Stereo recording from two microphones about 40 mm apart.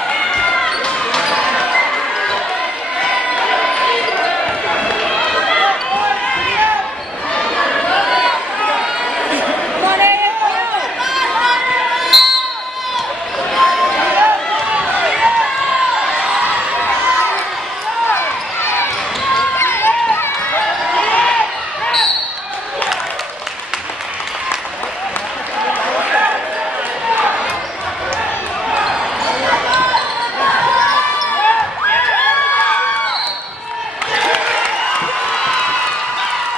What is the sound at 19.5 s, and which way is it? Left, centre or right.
Run, left.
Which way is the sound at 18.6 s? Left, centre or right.
Left.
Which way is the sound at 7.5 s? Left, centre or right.
Centre.